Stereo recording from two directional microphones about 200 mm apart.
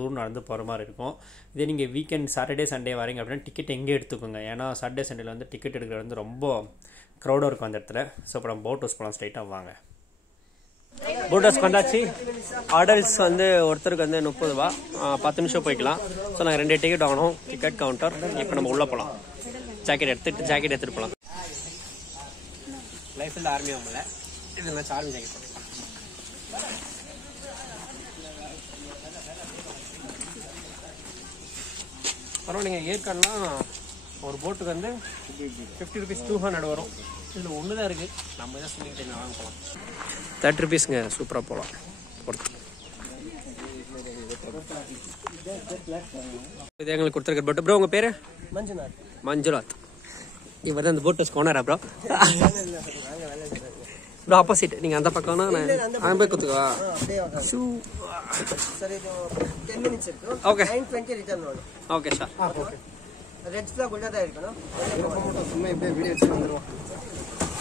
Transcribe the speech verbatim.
தூரம் நடந்து போகிற மாதிரி இருக்கும். இதே நீங்கள் வீக்கெண்ட் சாட்டர்டே சண்டே வரீங்க அப்படின்னா டிக்கெட் எங்கே எடுத்துக்கோங்க. ஏன்னா சாட்டர்டே சண்டேல வந்து டிக்கெட் எடுக்கிறது வந்து ரொம்ப க்ரௌடாக இருக்கும் அந்த இடத்துல. ஸோ இப்போ நம்ம போட் ஹவுஸ் போகலாம், ஸ்ட்ரைட்டாக வாங்க. போட் ஹவுஸ்க்கு வந்தாச்சு. அடல்ட்ஸ் வந்து ஒருத்தருக்கு வந்து முப்பது ரூபா, பத்து நிமிஷம் போய்க்கலாம். ஸோ நாங்கள் ரெண்டு டிக்கெட் வாங்கணும், டிக்கெட் கவுண்டர். இப்போ நம்ம உள்ளே போகலாம். ஜாக்கெட் எடுத்துட்டு ஜாக்கெட் எடுத்துகிட்டு போகலாம். லைஃப்பில் ஆர்மி ஆகல, இதெல்லாம் ஆர்மி ஜாக்கெட் போட்டுக்கலாம். பரவாயில்லைங்க. ஏற்காடுலாம் ஒரு போட்டுக்கு வந்து ஃபிஃப்டி ருபீஸ் டூ ஹண்ட்ரட் வரும். இதில் ஒன்று தான் இருக்குது, நம்ம தான் சொல்லிக்கிட்டு வாங்க போகலாம். தேர்ட்டி ருபீஸுங்க, சூப்பராக போகலாம். இது எங்களுக்கு கொடுத்துருக்க போட்டு. ப்ரோ உங்கள் பேர்? மஞ்சுநாத். மஞ்சுநாத். இவர் தான் அந்த boat house ஓனரா bro? Bro opposite, நீங்கள் அந்த பக்கம்னா நான் அங்கே போய் கொடுத்துக்கவா? Okay okay sir. Okay red flag உள்ள தான் இருக்கணும். சும்மா இப்படியே வீடியோ எடுத்து வந்துருவோம்.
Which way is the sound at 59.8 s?
10° right (ahead or behind).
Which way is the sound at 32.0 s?
25° right (ahead or behind).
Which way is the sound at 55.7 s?
40° right (ahead or behind).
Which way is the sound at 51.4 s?
5° right (ahead or behind).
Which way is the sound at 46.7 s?
Centre (ahead or behind).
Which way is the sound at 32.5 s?
10° right (ahead or behind).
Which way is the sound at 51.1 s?
35° right (ahead or behind).